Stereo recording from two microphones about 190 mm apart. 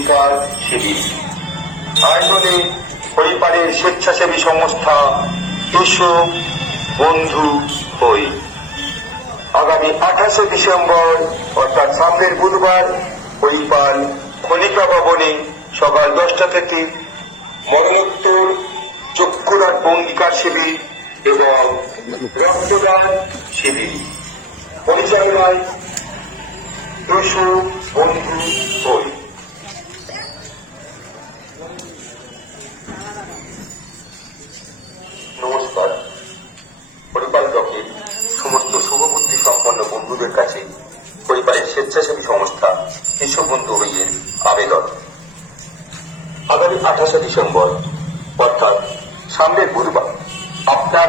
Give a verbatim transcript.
সেবী আয়োজনে হরিপালের স্বেচ্ছাসেবী সংস্থা এসো বন্ধু হই। আগামী আঠাশে ডিসেম্বর অর্থাৎ সামনের বুধবার হরিপাল কণিকা ভবনে সকাল দশটা থেকে মরণোত্তর চক্ষুদান অঙ্গীকার শিবির এবং রক্তদান শিবির পরিচালনায় এসো বন্ধু হই। নমস্কার। হরিপাল ব্লকের সমস্ত শুভবুদ্ধি সম্পন্ন বন্ধুদের কাছে হরিপালের স্বেচ্ছাসেবী সংস্থা এসো বন্ধু হইয়ের আবেদন। আগামী আঠাশে ডিসেম্বর অর্থাৎ সামনের বুধবার আপনার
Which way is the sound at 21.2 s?
75° right (ahead or behind).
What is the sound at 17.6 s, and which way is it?
Speech, 35° right (ahead or behind).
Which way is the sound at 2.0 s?
Centre (ahead or behind).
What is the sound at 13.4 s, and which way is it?
Speech, 15° right (ahead or behind).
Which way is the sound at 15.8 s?
10° right (ahead or behind).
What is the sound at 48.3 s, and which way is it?
Bow-wow, 35° right (ahead or behind).